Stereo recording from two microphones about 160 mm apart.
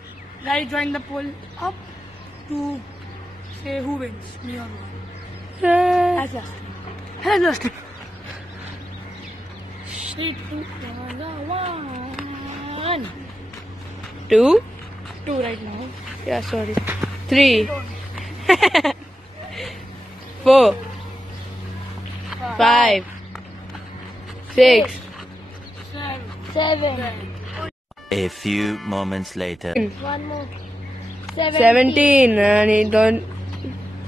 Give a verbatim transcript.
Guys, join the poll up to say who wins, me or one. Yeah. That's last time. That's last time. Three, two, one. Two? Two right now. Yeah, sorry. Three. Four. Five. Five. Six. Seven. Seven. A few moments later. One more. Seventeen. Seventeen. And don't.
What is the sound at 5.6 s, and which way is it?
Female singing, 5° right (ahead or behind).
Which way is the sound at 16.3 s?
Centre (ahead or behind).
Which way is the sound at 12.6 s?
35° right (ahead or behind).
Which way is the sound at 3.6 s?
Centre (ahead or behind).